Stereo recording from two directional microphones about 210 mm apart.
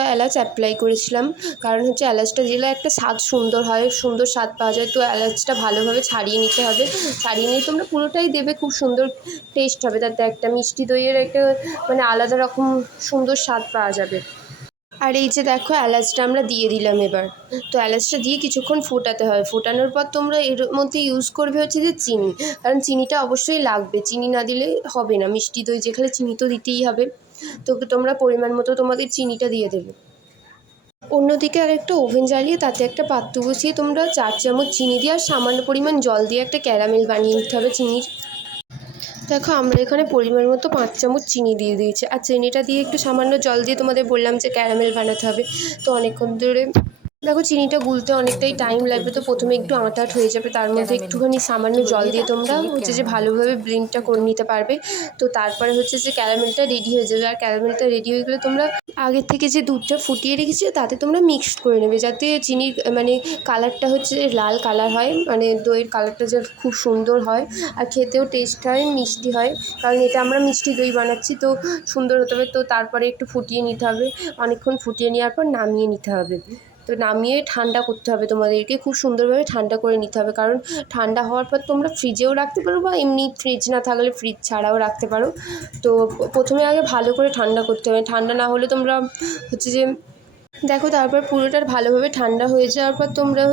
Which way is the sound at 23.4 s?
15° right (ahead or behind).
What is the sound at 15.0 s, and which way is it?
Speech, 35° right (ahead or behind).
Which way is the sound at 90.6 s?
35° right (ahead or behind).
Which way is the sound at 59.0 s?
40° right (ahead or behind).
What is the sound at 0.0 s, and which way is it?
Speech, 25° right (ahead or behind).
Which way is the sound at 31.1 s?
30° right (ahead or behind).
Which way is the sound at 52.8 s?
35° right (ahead or behind).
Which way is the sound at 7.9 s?
20° right (ahead or behind).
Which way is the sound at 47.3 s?
35° right (ahead or behind).